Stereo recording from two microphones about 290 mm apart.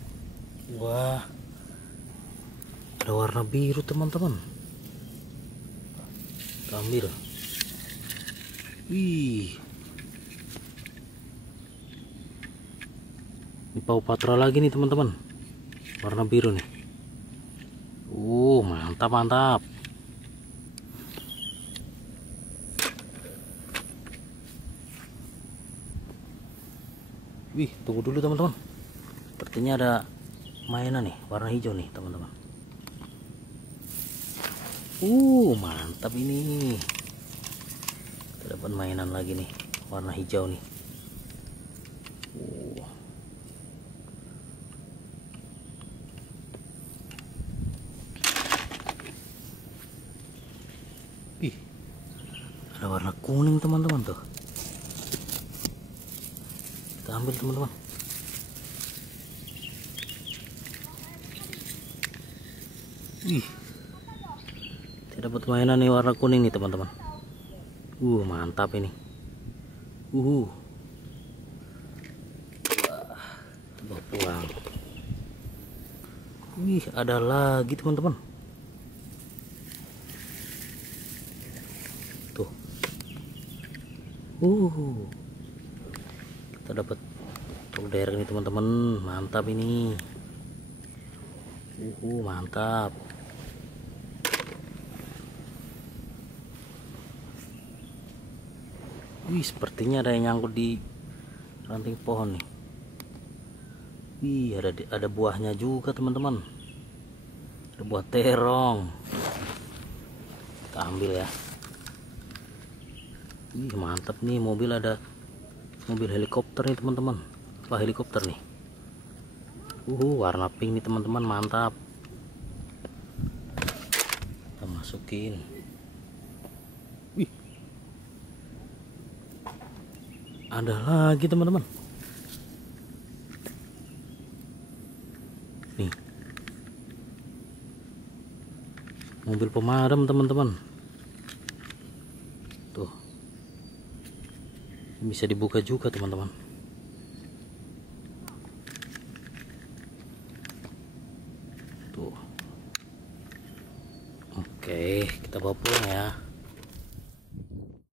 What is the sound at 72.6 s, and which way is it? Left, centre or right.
Single-lens reflex camera, centre.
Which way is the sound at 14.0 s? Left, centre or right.
Centre.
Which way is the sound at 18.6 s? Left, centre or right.
Centre.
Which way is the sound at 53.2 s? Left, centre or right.
Centre.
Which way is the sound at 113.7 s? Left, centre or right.
Centre.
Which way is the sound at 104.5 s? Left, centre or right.
Centre.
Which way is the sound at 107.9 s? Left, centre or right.
Centre.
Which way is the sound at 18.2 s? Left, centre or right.
Left.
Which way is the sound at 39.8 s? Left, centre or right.
Centre.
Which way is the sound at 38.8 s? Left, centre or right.
Centre.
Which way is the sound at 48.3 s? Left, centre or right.
Centre.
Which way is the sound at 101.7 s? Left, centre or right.
Centre.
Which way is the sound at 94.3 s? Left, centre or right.
Centre.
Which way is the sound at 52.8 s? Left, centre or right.
Centre.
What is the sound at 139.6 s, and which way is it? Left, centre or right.
Speech, centre.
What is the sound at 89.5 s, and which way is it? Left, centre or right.
Speech, left.